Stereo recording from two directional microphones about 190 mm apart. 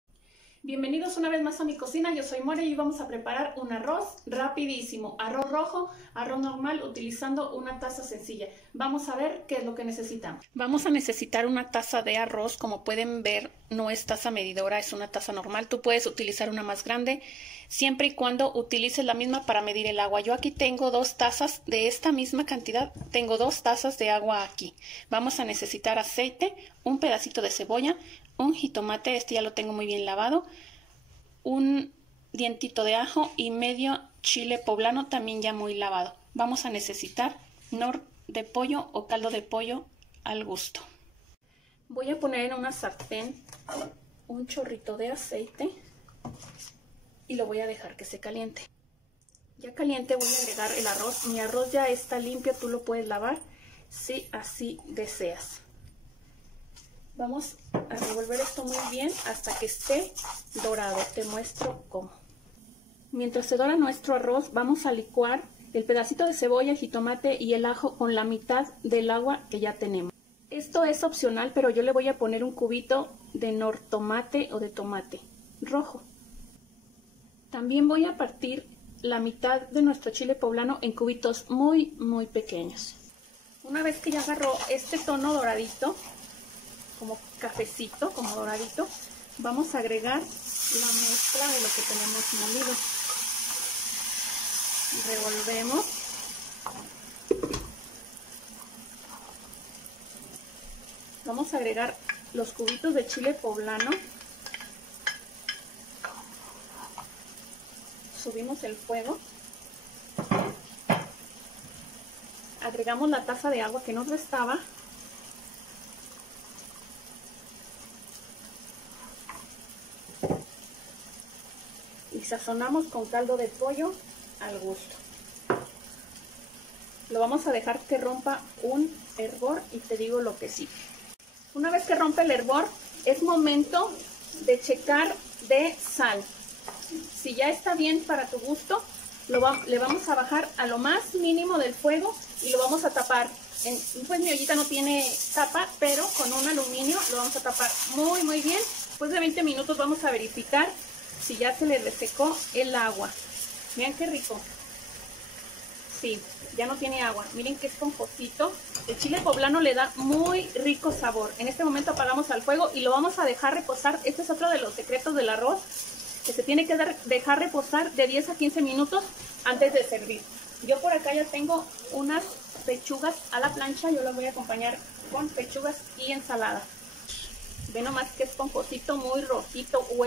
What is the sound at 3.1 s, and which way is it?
A woman's voice, 5° right (ahead or behind).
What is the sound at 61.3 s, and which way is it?
Speech, 5° right (ahead or behind).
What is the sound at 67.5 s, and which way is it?
A woman's voice, 20° left (ahead or behind).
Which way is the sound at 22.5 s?
Centre (ahead or behind).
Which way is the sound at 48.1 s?
Centre (ahead or behind).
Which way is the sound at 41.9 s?
5° left (ahead or behind).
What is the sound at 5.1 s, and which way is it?
A woman's voice, 5° right (ahead or behind).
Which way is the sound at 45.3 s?
5° right (ahead or behind).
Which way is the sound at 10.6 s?
5° right (ahead or behind).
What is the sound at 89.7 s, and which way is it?
Speech, 10° left (ahead or behind).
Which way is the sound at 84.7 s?
Centre (ahead or behind).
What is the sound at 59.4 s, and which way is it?
Speech, centre (ahead or behind).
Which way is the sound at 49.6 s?
5° left (ahead or behind).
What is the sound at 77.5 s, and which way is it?
A woman's voice, 20° left (ahead or behind).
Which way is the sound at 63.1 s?
20° left (ahead or behind).